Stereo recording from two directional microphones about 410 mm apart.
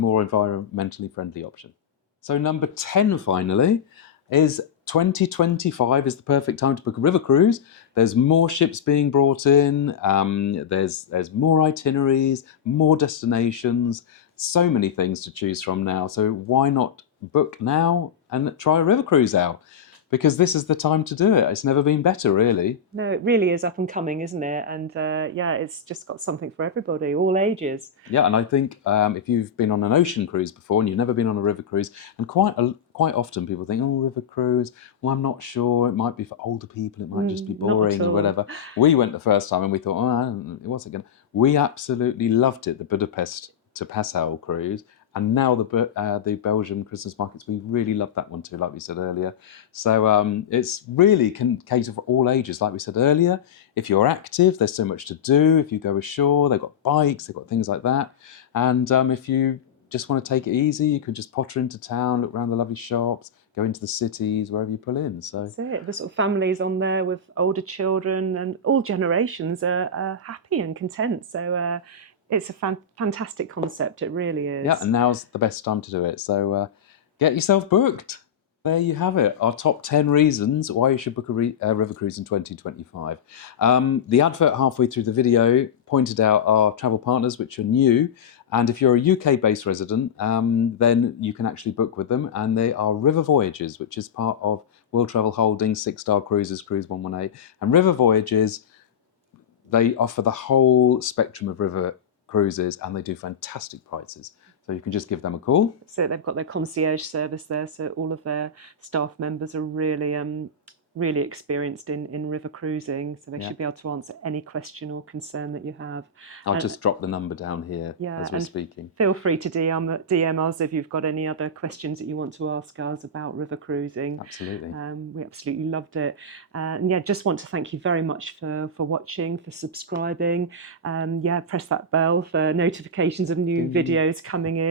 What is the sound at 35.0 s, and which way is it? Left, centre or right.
Speech, left.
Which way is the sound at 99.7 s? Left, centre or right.
Left.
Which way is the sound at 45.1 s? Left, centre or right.
Left.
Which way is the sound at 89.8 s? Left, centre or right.
Left.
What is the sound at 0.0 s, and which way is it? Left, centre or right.
Speech, left.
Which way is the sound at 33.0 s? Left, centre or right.
Left.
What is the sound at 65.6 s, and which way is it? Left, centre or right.
A woman's voice, right.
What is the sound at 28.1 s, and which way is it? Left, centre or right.
Speech, left.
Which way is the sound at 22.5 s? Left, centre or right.
Left.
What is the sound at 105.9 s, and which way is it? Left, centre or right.
Speech, right.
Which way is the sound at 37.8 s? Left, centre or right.
Left.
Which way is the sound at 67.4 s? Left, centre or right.
Right.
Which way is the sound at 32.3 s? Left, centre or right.
Left.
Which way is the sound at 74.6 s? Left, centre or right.
Left.